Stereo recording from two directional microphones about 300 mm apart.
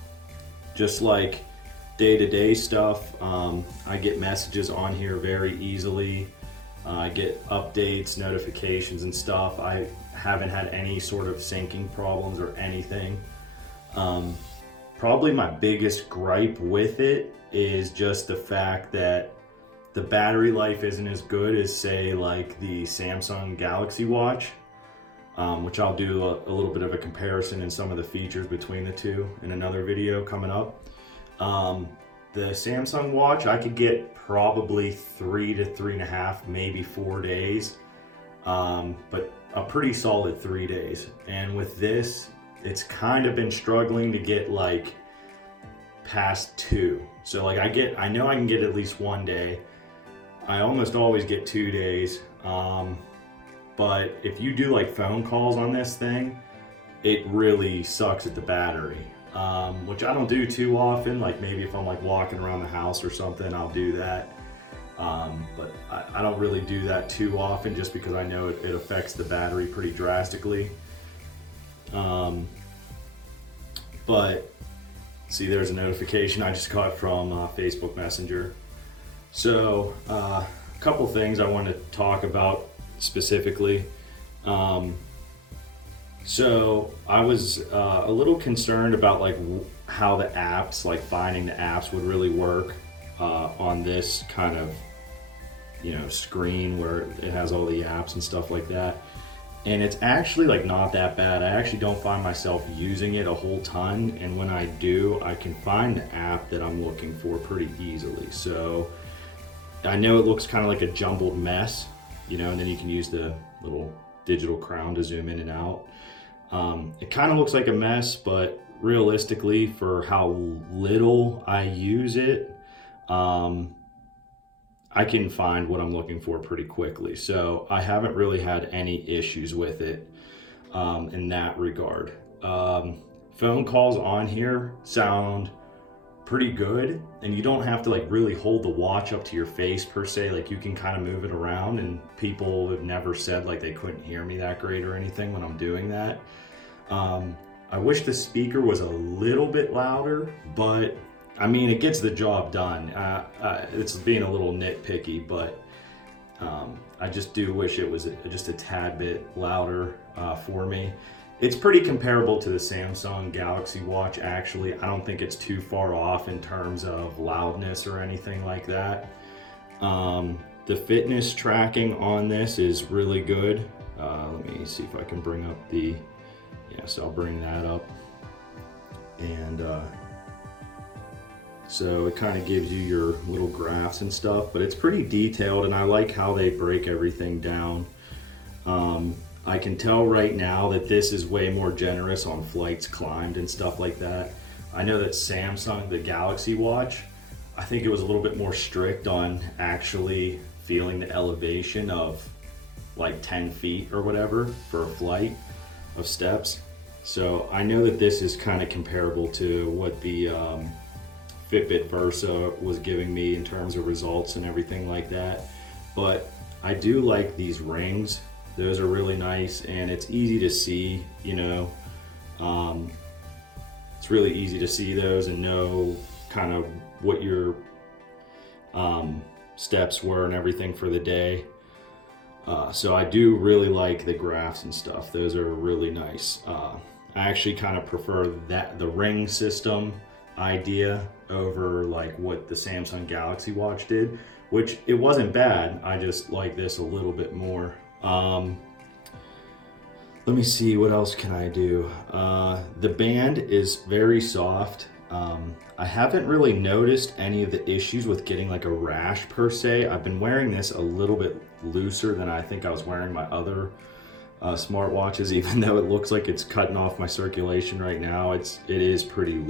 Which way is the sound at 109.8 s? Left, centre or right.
Centre.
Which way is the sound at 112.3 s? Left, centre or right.
Centre.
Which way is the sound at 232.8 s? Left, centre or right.
Centre.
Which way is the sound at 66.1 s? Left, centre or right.
Centre.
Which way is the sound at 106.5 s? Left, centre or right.
Centre.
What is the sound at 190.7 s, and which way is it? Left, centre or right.
Speech, centre.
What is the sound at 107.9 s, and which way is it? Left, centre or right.
Speech, centre.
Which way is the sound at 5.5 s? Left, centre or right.
Centre.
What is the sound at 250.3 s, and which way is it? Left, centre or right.
Speech, centre.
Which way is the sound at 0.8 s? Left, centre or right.
Centre.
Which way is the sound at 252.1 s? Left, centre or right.
Left.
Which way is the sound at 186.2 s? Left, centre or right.
Centre.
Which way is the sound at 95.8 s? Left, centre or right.
Centre.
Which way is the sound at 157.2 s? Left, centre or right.
Centre.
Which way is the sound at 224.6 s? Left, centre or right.
Centre.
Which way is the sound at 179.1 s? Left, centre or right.
Centre.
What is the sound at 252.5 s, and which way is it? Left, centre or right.
Speech, centre.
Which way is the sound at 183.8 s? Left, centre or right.
Centre.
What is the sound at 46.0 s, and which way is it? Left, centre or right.
Speech, centre.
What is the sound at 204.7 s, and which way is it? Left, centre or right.
Speech, right.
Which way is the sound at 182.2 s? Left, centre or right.
Centre.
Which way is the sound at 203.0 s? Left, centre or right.
Centre.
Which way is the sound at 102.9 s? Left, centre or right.
Centre.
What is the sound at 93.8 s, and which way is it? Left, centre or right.
Speech, centre.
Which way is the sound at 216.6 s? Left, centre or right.
Centre.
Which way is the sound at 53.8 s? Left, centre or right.
Centre.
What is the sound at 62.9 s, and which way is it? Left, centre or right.
Speech, centre.